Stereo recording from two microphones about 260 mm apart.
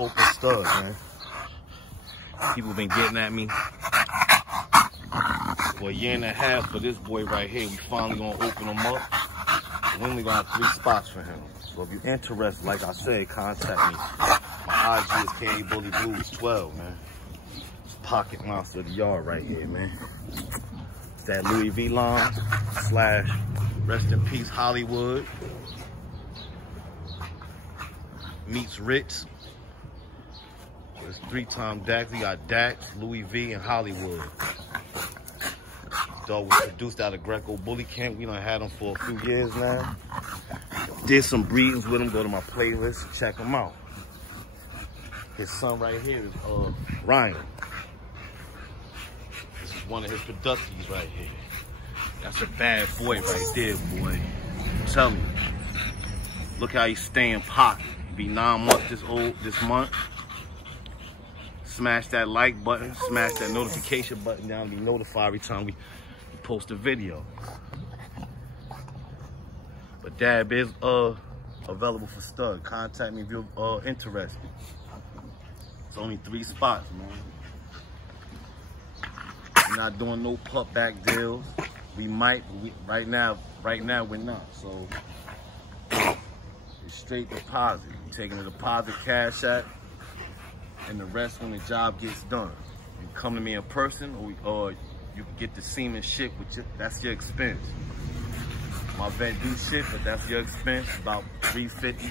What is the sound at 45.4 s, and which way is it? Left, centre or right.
Speech, centre.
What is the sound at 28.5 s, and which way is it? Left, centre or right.
Speech, centre.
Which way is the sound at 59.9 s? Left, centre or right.
Centre.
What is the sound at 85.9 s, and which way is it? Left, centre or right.
Cough, centre.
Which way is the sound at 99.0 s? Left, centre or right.
Centre.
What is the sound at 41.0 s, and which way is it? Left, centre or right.
Speech, centre.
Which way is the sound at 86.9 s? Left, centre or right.
Centre.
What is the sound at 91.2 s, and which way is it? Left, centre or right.
Speech, centre.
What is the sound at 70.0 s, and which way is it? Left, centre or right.
Speech, centre.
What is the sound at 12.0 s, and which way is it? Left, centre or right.
Speech, centre.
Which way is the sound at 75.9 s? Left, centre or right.
Centre.